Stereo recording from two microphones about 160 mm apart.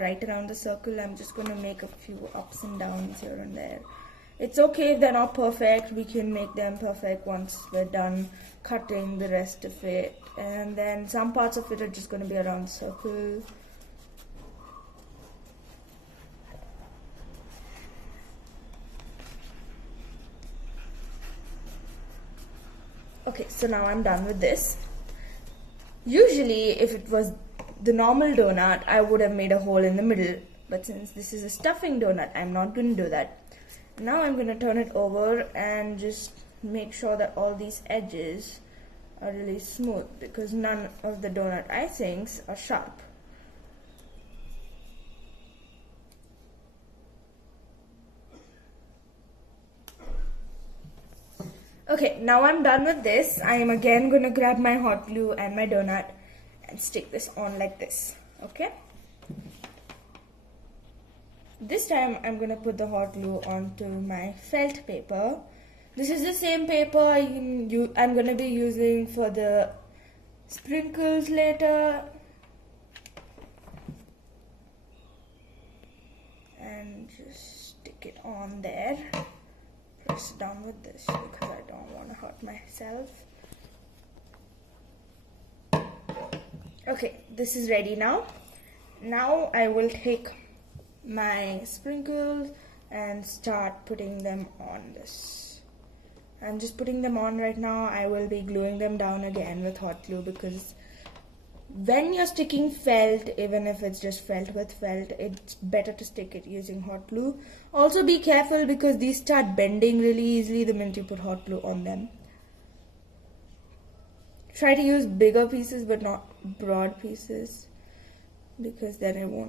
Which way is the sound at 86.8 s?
65° right (ahead or behind).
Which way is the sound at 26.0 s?
60° right (ahead or behind).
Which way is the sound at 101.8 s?
65° right (ahead or behind).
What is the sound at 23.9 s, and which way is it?
A man's voice, 70° right (ahead or behind).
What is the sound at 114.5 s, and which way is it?
A woman's voice, 65° right (ahead or behind).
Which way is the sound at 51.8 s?
60° right (ahead or behind).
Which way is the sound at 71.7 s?
60° right (ahead or behind).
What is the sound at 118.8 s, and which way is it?
A woman's voice, 65° right (ahead or behind).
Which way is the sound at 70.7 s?
55° right (ahead or behind).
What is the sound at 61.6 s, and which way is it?
A woman's voice, 60° right (ahead or behind).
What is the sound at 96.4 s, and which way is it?
A woman's voice, 60° right (ahead or behind).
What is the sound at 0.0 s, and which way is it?
Speech, 60° right (ahead or behind).